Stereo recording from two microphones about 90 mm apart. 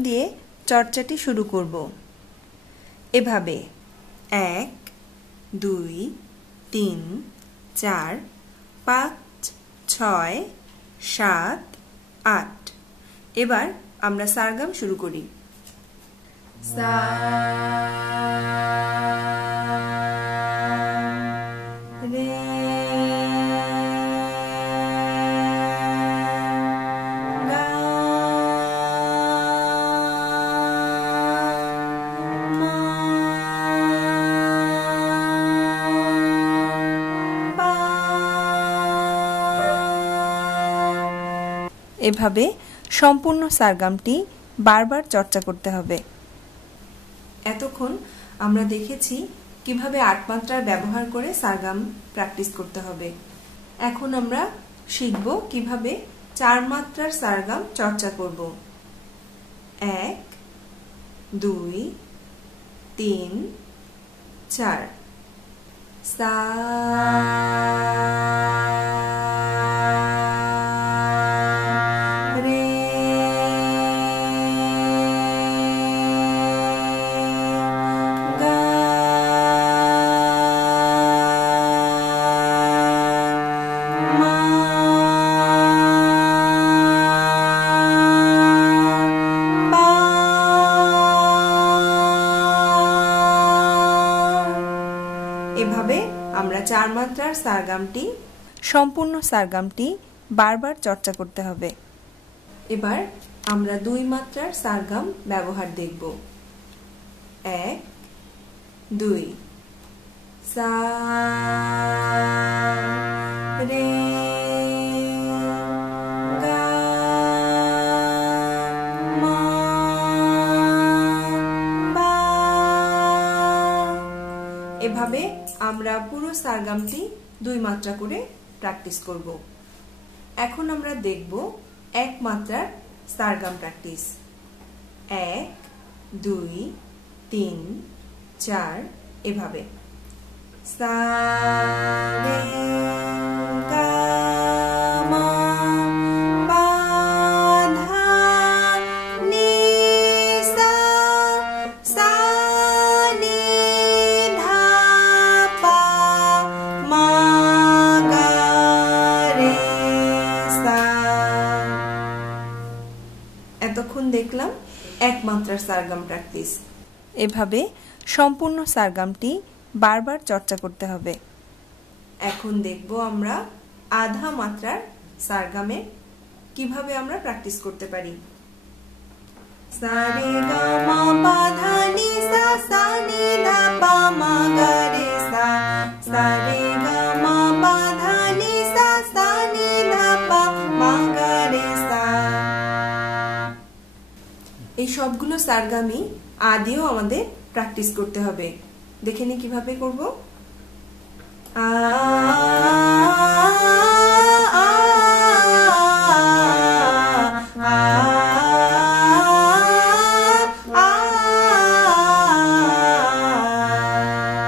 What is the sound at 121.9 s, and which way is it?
Music, 35° left (ahead or behind).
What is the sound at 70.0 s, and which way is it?
Music, 30° left (ahead or behind).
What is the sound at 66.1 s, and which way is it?
A woman's voice, 40° left (ahead or behind).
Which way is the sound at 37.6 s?
35° left (ahead or behind).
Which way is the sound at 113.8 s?
40° left (ahead or behind).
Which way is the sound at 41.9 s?
35° left (ahead or behind).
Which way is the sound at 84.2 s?
30° left (ahead or behind).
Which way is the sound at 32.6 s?
35° left (ahead or behind).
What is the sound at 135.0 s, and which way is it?
Speech, 35° left (ahead or behind).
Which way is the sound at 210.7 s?
30° left (ahead or behind).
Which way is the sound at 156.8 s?
30° left (ahead or behind).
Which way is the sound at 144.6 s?
30° left (ahead or behind).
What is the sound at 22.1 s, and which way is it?
Mantra, 40° left (ahead or behind).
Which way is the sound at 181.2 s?
30° left (ahead or behind).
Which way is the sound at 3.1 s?
35° left (ahead or behind).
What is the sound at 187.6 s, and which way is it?
Music, 30° left (ahead or behind).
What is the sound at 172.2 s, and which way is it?
A woman's voice, 30° left (ahead or behind).